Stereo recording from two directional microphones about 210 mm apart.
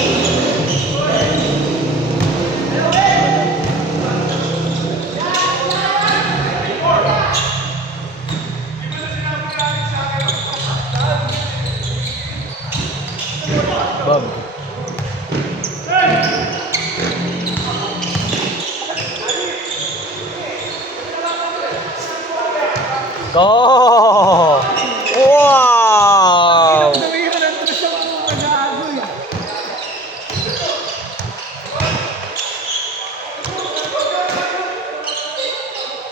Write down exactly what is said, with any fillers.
Bob. Oh! Wow!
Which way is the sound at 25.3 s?
10° left (ahead or behind).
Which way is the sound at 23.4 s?
20° left (ahead or behind).